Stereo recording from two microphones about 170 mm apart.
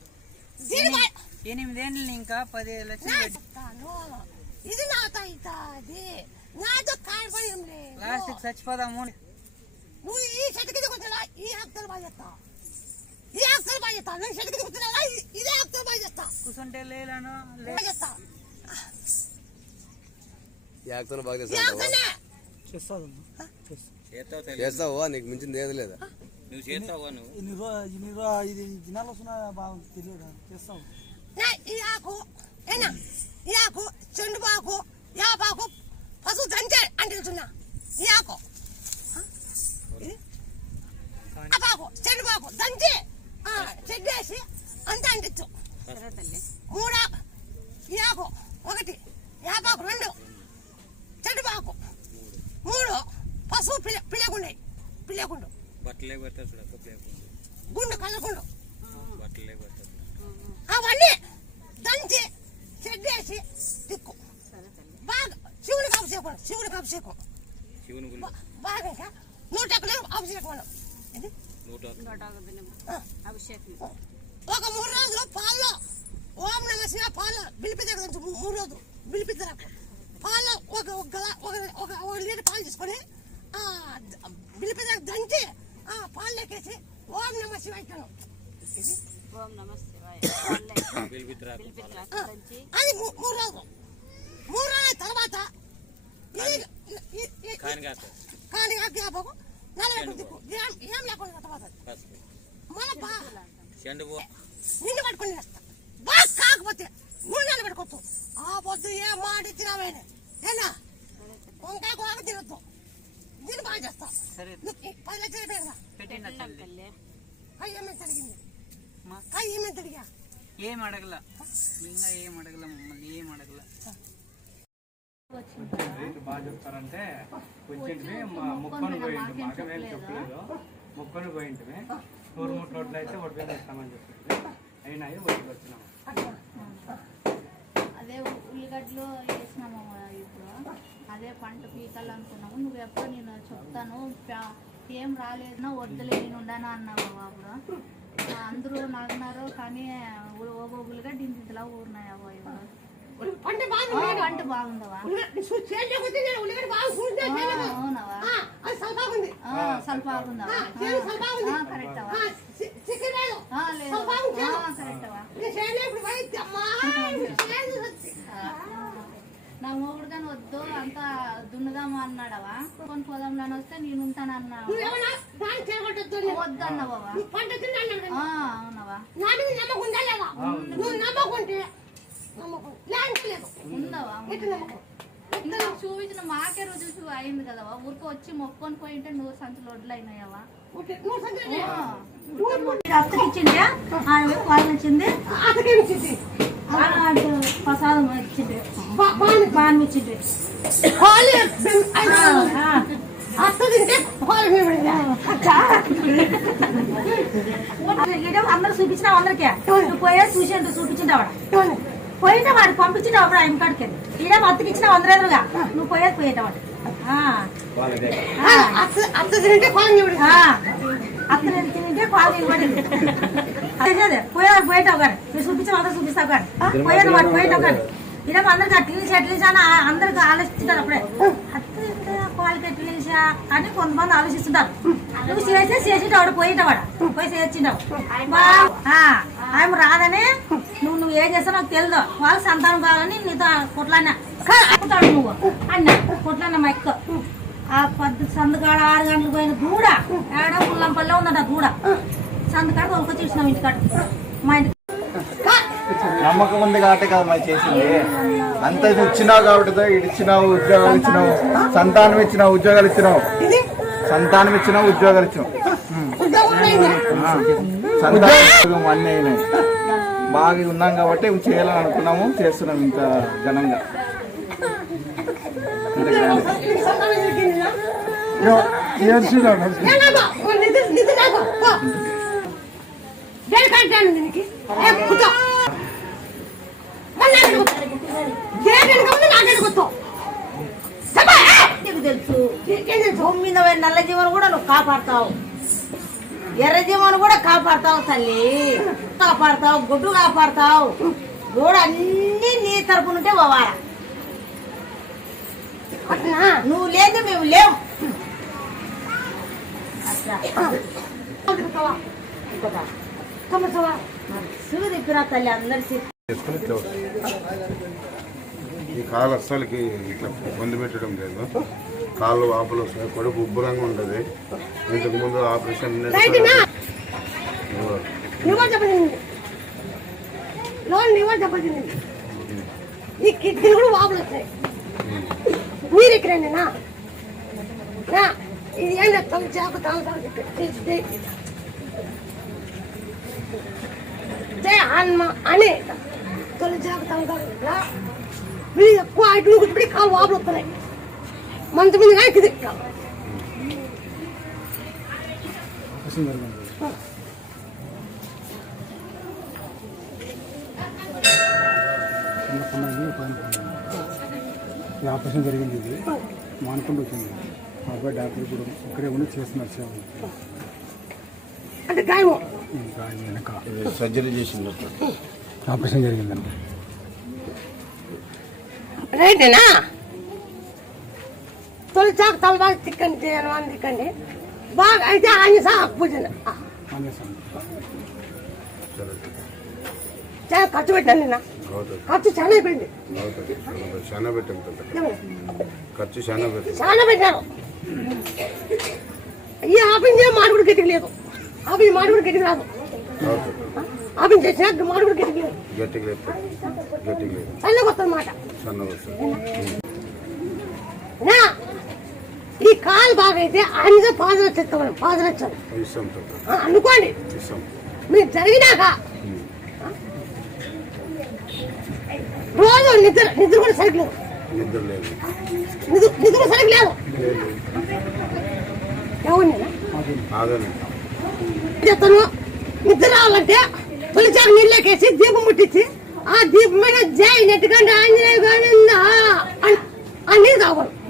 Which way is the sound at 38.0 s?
15° left (ahead or behind).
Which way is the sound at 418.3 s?
20° right (ahead or behind).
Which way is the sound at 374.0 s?
40° right (ahead or behind).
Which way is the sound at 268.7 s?
10° right (ahead or behind).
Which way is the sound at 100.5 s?
15° left (ahead or behind).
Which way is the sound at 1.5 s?
5° right (ahead or behind).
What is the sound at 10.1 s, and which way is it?
Speech, 15° left (ahead or behind).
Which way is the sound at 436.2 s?
20° right (ahead or behind).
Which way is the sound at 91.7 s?
30° right (ahead or behind).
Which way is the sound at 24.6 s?
25° left (ahead or behind).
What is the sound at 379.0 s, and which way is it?
Speech, 60° right (ahead or behind).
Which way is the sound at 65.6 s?
10° left (ahead or behind).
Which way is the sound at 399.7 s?
15° right (ahead or behind).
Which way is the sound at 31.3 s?
5° left (ahead or behind).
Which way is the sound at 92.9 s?
20° left (ahead or behind).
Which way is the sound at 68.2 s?
10° left (ahead or behind).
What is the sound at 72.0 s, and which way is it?
Speech, 60° right (ahead or behind).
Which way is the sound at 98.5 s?
20° left (ahead or behind).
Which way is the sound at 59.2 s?
90° right.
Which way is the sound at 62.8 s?
10° left (ahead or behind).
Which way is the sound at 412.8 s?
15° right (ahead or behind).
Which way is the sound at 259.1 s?
Centre (ahead or behind).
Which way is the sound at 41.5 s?
15° left (ahead or behind).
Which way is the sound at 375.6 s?
15° left (ahead or behind).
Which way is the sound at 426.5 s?
25° right (ahead or behind).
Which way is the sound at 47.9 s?
15° left (ahead or behind).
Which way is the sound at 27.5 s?
35° left (ahead or behind).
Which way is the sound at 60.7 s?
10° left (ahead or behind).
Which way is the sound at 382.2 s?
5° right (ahead or behind).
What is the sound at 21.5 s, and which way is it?
Speech, centre (ahead or behind).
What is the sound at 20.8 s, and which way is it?
Speech, 20° left (ahead or behind).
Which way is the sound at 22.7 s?
50° left (ahead or behind).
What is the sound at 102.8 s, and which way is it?
Speech, 15° left (ahead or behind).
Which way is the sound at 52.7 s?
10° left (ahead or behind).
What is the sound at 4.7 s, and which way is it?
Speech, 15° left (ahead or behind).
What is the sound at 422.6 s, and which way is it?
Speech, 20° right (ahead or behind).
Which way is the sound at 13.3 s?
15° left (ahead or behind).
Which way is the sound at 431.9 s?
15° right (ahead or behind).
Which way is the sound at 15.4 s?
30° left (ahead or behind).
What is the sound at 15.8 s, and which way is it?
Speech, 45° left (ahead or behind).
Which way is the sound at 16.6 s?
Centre (ahead or behind).